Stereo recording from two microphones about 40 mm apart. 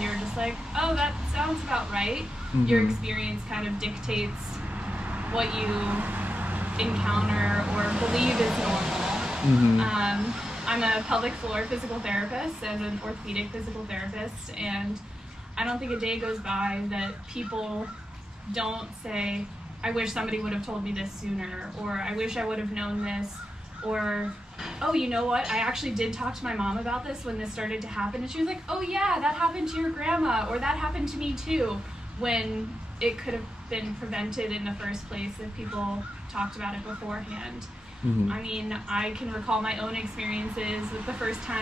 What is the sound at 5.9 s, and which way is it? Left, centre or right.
Vehicle, right.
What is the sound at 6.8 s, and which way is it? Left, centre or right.
Speech, right.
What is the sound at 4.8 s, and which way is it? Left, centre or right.
Vehicle, right.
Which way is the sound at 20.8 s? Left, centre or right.
Centre.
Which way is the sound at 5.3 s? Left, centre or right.
Centre.